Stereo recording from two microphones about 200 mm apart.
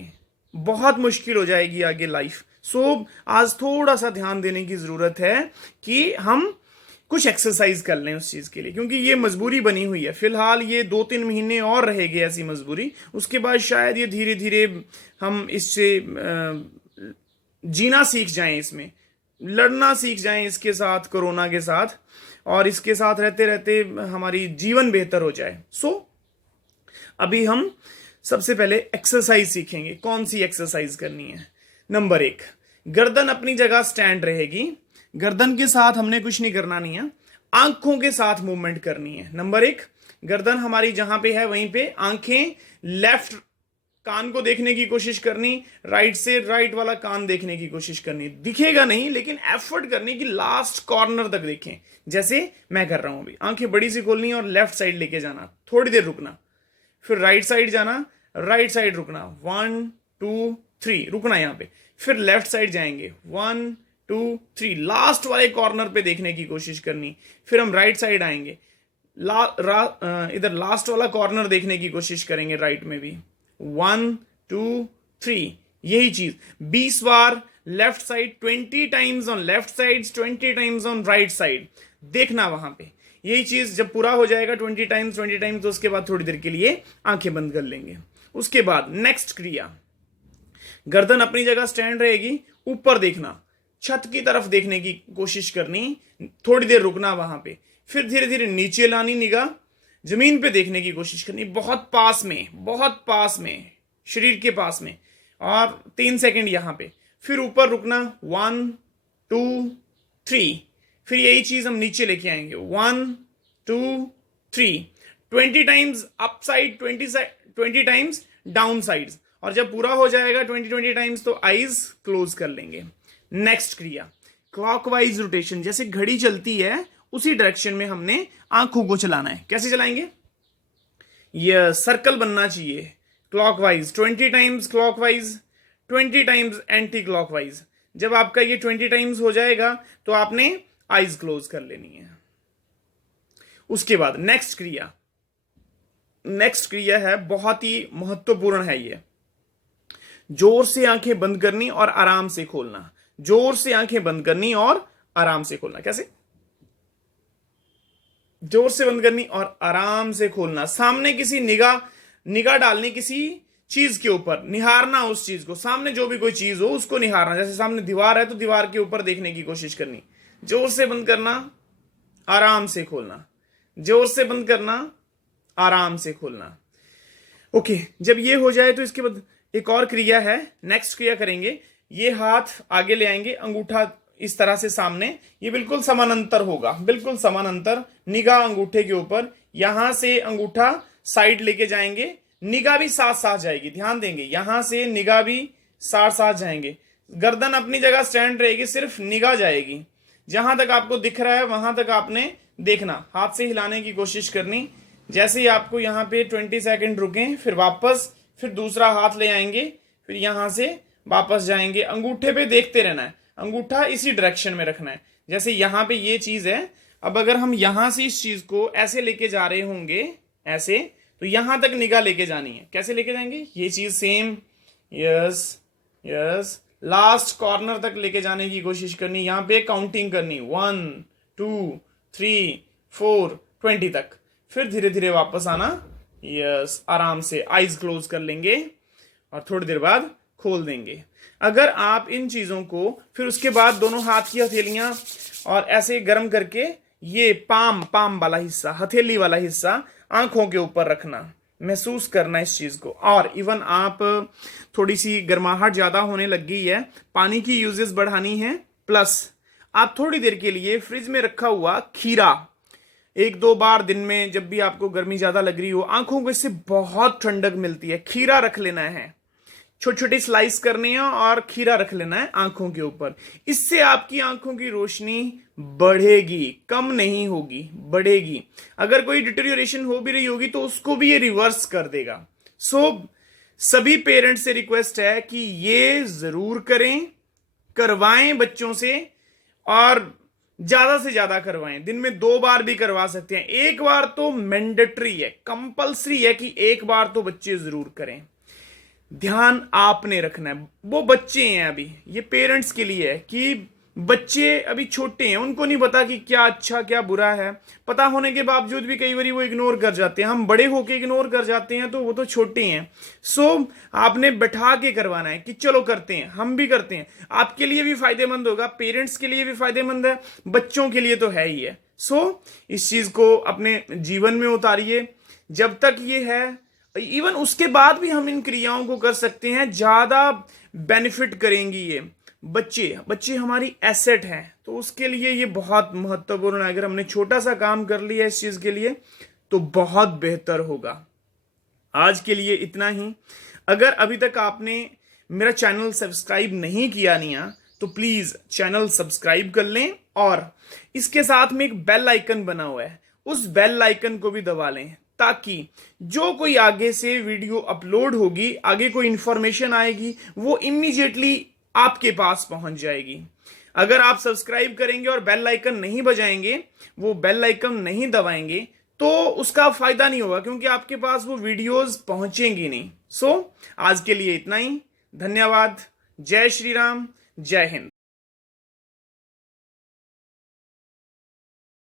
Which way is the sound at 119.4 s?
15° right (ahead or behind).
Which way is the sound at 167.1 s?
15° right (ahead or behind).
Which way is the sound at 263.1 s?
10° right (ahead or behind).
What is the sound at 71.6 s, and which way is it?
Speech, 15° right (ahead or behind).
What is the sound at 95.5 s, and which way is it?
Speech, 15° right (ahead or behind).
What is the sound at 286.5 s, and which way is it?
A man's voice, 15° right (ahead or behind).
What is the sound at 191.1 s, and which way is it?
Speech, 10° right (ahead or behind).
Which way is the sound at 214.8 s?
15° right (ahead or behind).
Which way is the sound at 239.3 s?
15° right (ahead or behind).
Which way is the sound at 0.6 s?
15° right (ahead or behind).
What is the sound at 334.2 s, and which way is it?
Speech, 10° right (ahead or behind).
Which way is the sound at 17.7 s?
15° right (ahead or behind).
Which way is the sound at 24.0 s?
15° right (ahead or behind).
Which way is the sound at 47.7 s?
15° right (ahead or behind).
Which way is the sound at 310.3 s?
15° right (ahead or behind).